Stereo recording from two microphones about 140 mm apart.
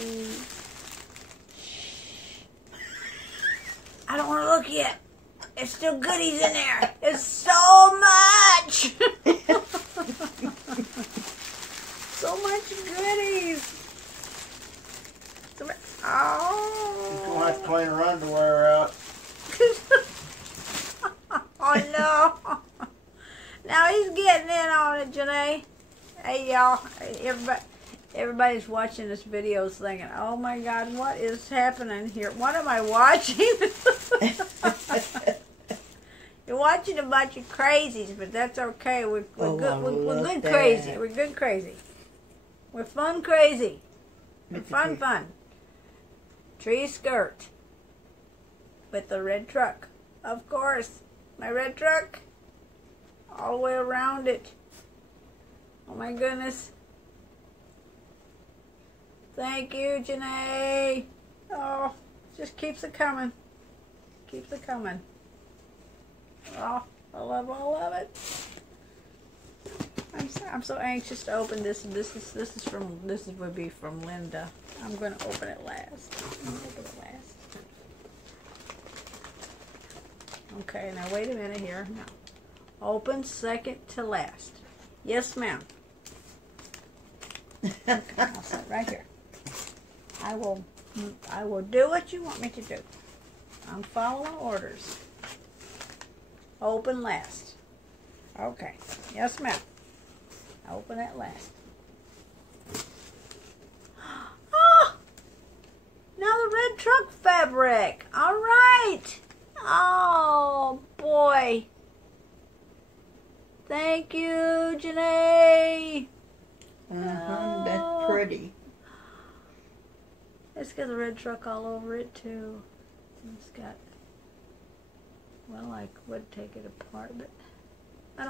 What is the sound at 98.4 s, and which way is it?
Speech, 5° left (ahead or behind).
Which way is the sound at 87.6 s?
55° right (ahead or behind).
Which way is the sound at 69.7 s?
Centre (ahead or behind).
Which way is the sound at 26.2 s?
5° left (ahead or behind).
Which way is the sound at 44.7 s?
10° left (ahead or behind).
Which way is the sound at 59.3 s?
10° left (ahead or behind).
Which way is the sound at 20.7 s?
5° left (ahead or behind).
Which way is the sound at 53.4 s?
5° left (ahead or behind).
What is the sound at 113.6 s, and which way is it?
Female singing, 5° left (ahead or behind).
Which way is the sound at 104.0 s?
5° left (ahead or behind).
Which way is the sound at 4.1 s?
5° left (ahead or behind).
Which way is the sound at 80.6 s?
Centre (ahead or behind).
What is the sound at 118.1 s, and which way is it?
Guitar, 50° right (ahead or behind).